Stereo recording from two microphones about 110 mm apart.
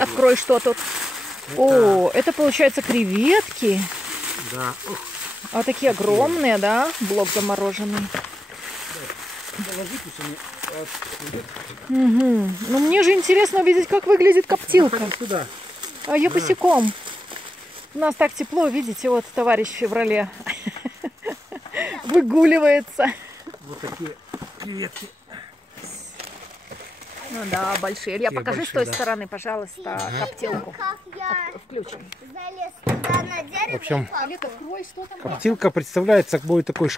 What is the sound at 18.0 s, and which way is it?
Speech, 10° right (ahead or behind).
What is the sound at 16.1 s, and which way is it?
Speech, 15° right (ahead or behind).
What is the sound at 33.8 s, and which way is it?
Speech, 10° right (ahead or behind).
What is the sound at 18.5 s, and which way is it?
Speech, 5° right (ahead or behind).